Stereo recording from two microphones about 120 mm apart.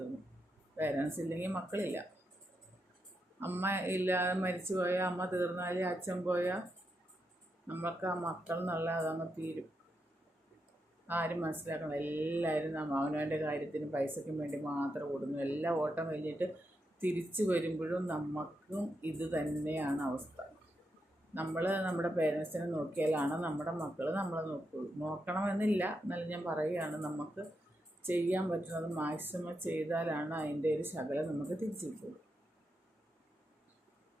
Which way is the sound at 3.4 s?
20° right (ahead or behind).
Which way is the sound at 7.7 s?
15° right (ahead or behind).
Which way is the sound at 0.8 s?
20° right (ahead or behind).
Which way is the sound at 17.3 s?
15° right (ahead or behind).